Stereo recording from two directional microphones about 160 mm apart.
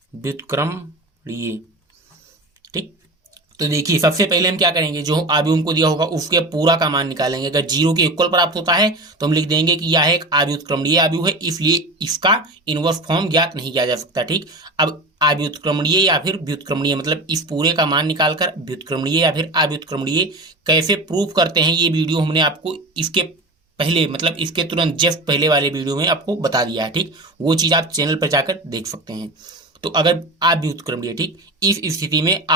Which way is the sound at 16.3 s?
25° right (ahead or behind).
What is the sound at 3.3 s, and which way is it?
Speech, 20° right (ahead or behind).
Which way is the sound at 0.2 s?
15° right (ahead or behind).